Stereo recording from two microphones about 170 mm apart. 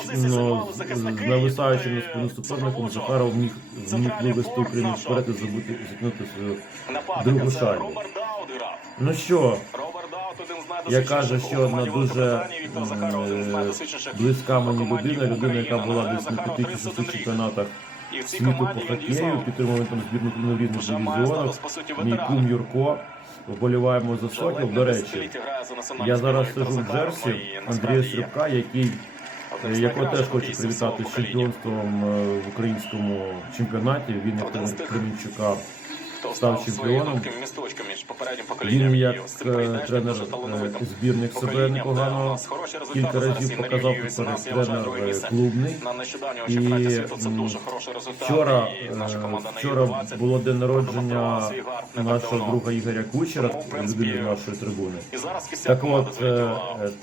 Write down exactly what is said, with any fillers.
нависаючи на спину суперником, Захаров міг, міг вивести Україну вперед і забути, зіткнути свою другу шайбу. Ну що, я кажу, що одна дуже е, близька мені людина, людина, яка була десь на п'яти чи шести чемпіонатах світу по хокею, підтримував там збірну в різних дивізіонах, мій кум Юрко, вболіваємо за Сокіл. До речі, я зараз сижу в Джерсі Андрія Срібка, який, якого теж хочу привітати з чемпіонством в українському чемпіонаті. Він, як тренер Кременчука, став чемпіоном. Він, як тренер збірних, себе непогано кілька разів показав, перед тренер клубний. І вчора, вчора було день народження нашого друга Ігоря Кучера, людини з нашої трибуни. Так от,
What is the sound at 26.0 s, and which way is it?
A man's voice, 10° left (ahead or behind).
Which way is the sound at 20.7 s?
10° left (ahead or behind).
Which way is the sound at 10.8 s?
10° left (ahead or behind).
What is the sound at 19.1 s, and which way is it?
A man's voice, 10° left (ahead or behind).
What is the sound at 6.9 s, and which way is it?
Speech, 10° left (ahead or behind).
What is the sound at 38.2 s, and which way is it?
A man's voice, 10° left (ahead or behind).